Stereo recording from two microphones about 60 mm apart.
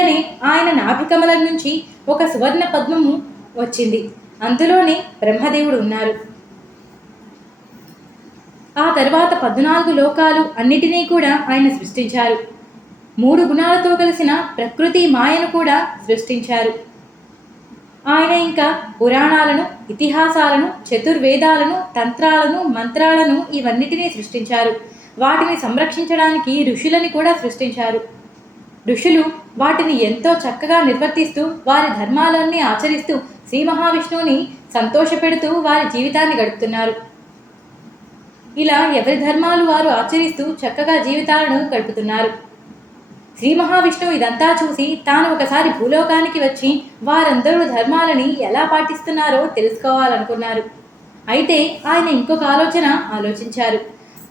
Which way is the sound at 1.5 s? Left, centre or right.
Right.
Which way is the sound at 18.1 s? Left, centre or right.
Right.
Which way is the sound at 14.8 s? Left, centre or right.
Right.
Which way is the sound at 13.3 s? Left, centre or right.
Right.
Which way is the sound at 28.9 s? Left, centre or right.
Right.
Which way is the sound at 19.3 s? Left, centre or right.
Right.